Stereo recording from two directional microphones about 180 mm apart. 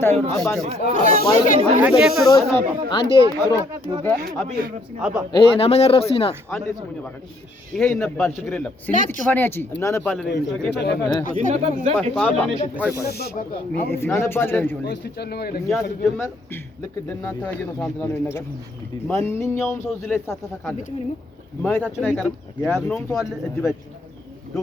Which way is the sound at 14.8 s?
65° left (ahead or behind).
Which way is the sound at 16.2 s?
15° left (ahead or behind).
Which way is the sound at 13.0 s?
60° left (ahead or behind).